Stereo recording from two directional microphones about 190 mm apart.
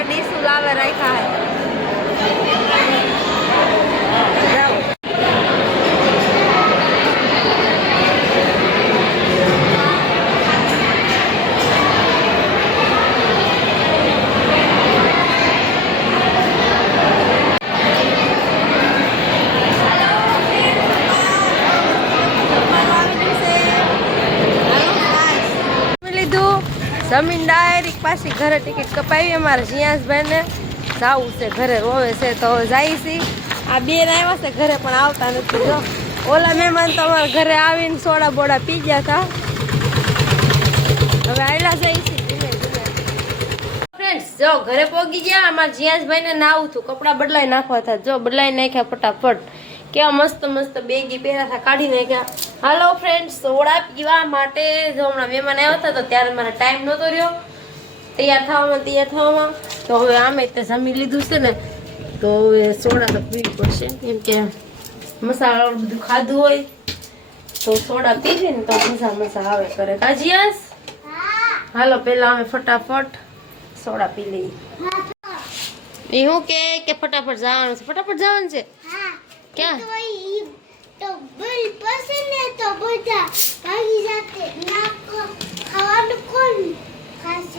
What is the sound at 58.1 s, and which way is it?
A woman's voice, 5° right (ahead or behind).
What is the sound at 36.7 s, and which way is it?
Speech, 15° left (ahead or behind).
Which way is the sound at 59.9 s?
10° right (ahead or behind).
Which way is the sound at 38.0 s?
20° left (ahead or behind).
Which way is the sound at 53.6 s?
20° right (ahead or behind).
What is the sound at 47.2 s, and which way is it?
A woman's voice, 15° left (ahead or behind).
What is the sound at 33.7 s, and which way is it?
Speech, 30° left (ahead or behind).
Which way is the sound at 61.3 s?
20° right (ahead or behind).